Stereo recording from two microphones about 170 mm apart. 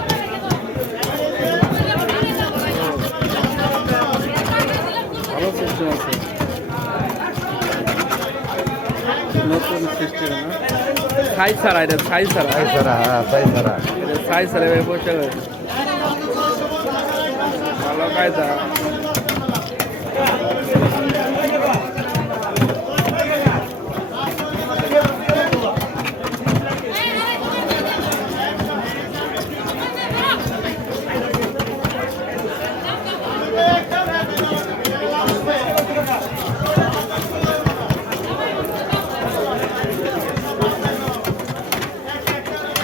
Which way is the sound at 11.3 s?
5° right (ahead or behind).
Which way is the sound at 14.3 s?
10° right (ahead or behind).